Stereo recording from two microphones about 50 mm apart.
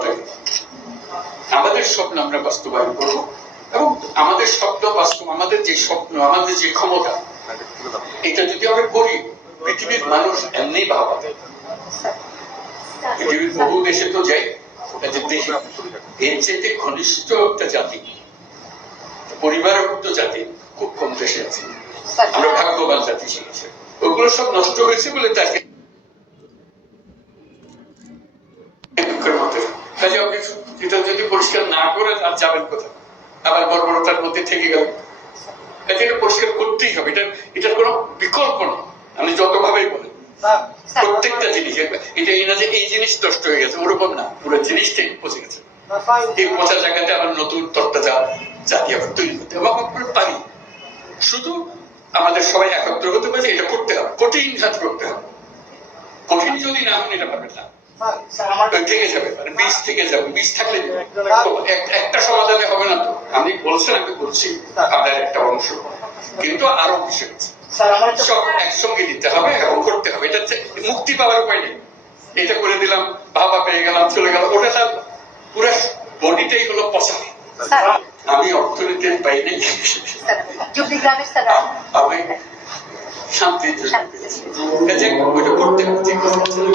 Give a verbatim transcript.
আমাদের স্বপ্ন আমরা বাস্তবায়ন করব এবং আমাদের স্বপ্ন বাস্তব আমাদের যে স্বপ্ন আমাদের যে ক্ষমতা এটা যদি আমরা করি পৃথিবীর মানুষ এমনি ভাবা পৃথিবীর বহু দেশে তো যাই এর চাইতে ঘনিষ্ঠ একটা জাতি পরিবারভুক্ত জাতি খুব কম দেশে আছে। আমরা ভাগ্যবান জাতি শিখেছি ওগুলো সব নষ্ট হয়েছে বলে তাকে কাজে আপনি এটা যদি পরিষ্কার না করে আর যাবেন কোথাও আবার বর্বরতার মধ্যে থেকে গেল কাজে এটা পরিষ্কার করতেই হবে এটা এটার কোনো বিকল্প না। আমি যতভাবেই বলেন প্রত্যেকটা জিনিস এটা এই না যে এই জিনিস নষ্ট হয়ে গেছে ওরকম না পুরো জিনিসটাই পচে গেছে এই পচা জায়গাতে আবার নতুন তরতাজা জাতি আবার তৈরি করতে হবে আমরা পারি শুধু আমাদের সবাই একত্র হতে পারে এটা করতে হবে কঠিন কাজ করতে হবে কঠিন যদি না হন এটা পারবেন না থেকে যাবে বীজ থেকে যাবে বীজ থাকলে একটা সমাধানে হবে না তো আমি বলছেন আমি বলছি আপনার একটা অংশ কিন্তু আরো বিষয় সব একসঙ্গে দিতে হবে এবং করতে হবে এটা মুক্তি পাওয়ার উপায় নেই এটা করে দিলাম বাবা পেয়ে গেলাম চলে গেল ওটা তার পুরো বডিটাই হলো পচা। আমি অর্থনীতির বাইরে আমি শান্তির জন্য ওইটা করতে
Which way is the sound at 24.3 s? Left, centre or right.
Right.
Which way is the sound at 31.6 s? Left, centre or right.
Right.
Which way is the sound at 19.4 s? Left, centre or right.
Right.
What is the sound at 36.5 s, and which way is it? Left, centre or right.
A man's voice, right.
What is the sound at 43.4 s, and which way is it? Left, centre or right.
Television, right.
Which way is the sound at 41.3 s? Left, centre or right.
Right.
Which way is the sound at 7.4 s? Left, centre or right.
Centre.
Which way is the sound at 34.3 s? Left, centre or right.
Right.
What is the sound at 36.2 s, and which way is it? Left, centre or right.
A man's voice, right.